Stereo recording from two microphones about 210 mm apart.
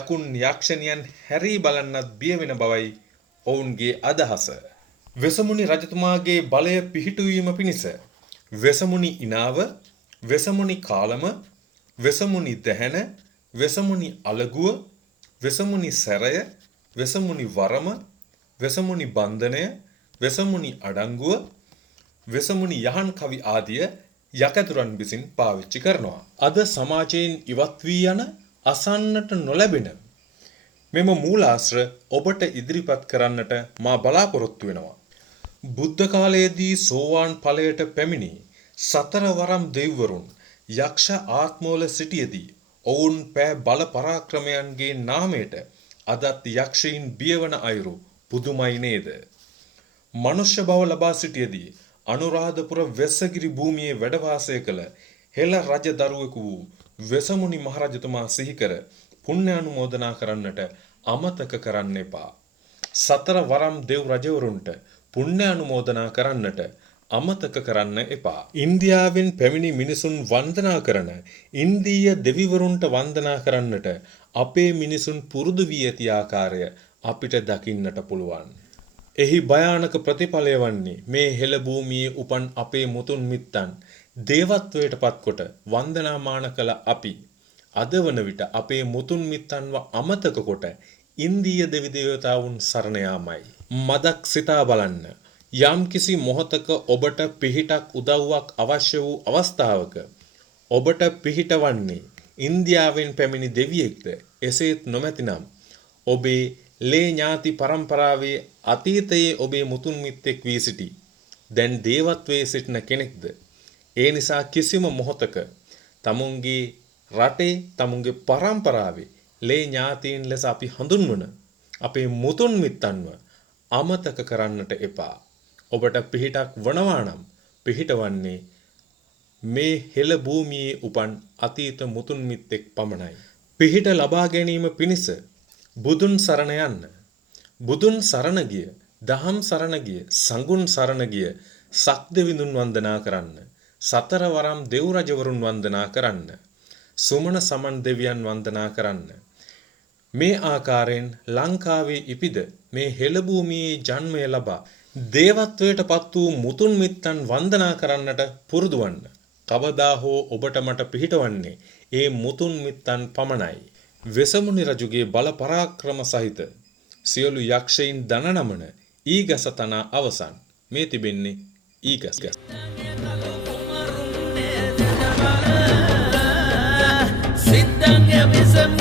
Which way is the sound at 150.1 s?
50° right (ahead or behind).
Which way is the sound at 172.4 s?
Centre (ahead or behind).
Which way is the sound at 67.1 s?
60° right (ahead or behind).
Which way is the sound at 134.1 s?
45° right (ahead or behind).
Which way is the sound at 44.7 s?
50° right (ahead or behind).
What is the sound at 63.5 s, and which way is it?
A man's voice, 50° right (ahead or behind).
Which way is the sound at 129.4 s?
50° right (ahead or behind).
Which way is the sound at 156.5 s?
50° right (ahead or behind).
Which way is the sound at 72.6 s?
60° right (ahead or behind).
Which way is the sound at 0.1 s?
45° right (ahead or behind).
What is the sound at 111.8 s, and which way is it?
Speech, 50° right (ahead or behind).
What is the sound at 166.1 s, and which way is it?
Speech, 60° right (ahead or behind).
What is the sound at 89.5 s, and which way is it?
Speech, 50° right (ahead or behind).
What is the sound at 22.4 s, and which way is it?
Speech, 50° right (ahead or behind).